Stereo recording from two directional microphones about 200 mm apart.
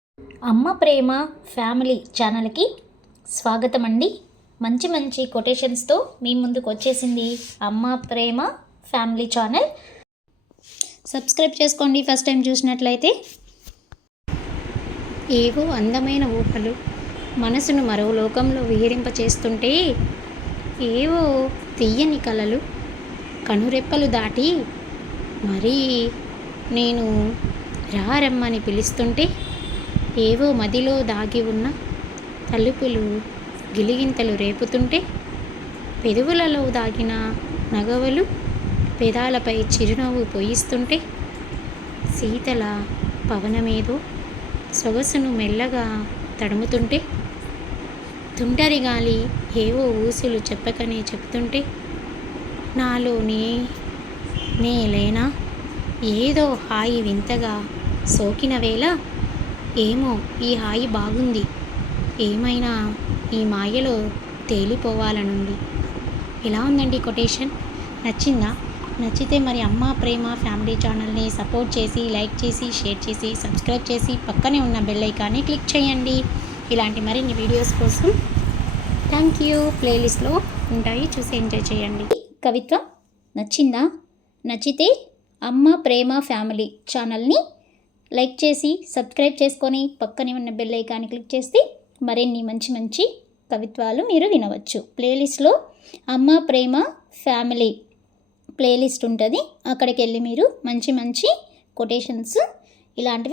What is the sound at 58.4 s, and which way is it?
Speech, 5° left (ahead or behind).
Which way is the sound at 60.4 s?
Centre (ahead or behind).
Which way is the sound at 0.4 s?
5° left (ahead or behind).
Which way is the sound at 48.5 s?
Centre (ahead or behind).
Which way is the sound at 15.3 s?
5° left (ahead or behind).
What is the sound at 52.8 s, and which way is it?
Speech, centre (ahead or behind).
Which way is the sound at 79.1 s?
20° left (ahead or behind).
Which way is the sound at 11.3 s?
5° left (ahead or behind).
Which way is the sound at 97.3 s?
Centre (ahead or behind).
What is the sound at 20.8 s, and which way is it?
Speech, 5° left (ahead or behind).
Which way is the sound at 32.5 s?
Centre (ahead or behind).